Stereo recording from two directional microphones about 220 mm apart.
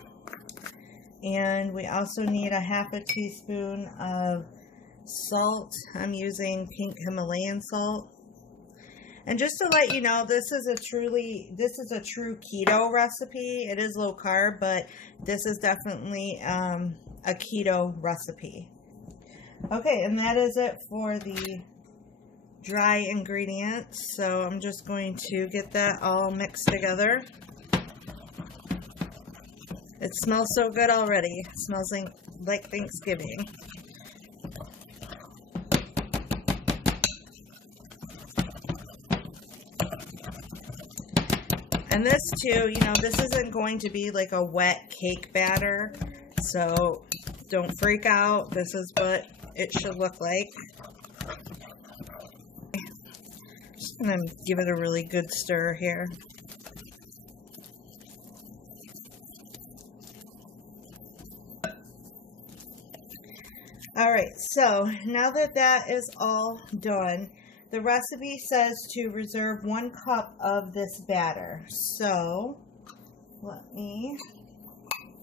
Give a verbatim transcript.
And we also need a half a teaspoon of salt. I'm using pink Himalayan salt. And just to let you know, this is a truly, this is a true keto recipe. It is low carb, but this is definitely um, a keto recipe. Okay, and that is it for the dry ingredients. So I'm just going to get that all mixed together. It smells so good already. It smells like, like Thanksgiving. And this too, you know, this isn't going to be like a wet cake batter, so don't freak out. This is what it should look like. Just gonna give it a really good stir here. Alright, so now that that is all done, the recipe says to reserve one cup of this batter. So, let me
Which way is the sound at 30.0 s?
40° left (ahead or behind).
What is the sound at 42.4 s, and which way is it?
Speech, 40° left (ahead or behind).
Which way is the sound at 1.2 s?
35° left (ahead or behind).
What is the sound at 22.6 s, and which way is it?
A woman's voice, 35° left (ahead or behind).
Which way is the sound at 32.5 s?
40° left (ahead or behind).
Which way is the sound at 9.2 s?
35° left (ahead or behind).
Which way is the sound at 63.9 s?
35° left (ahead or behind).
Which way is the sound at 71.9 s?
40° left (ahead or behind).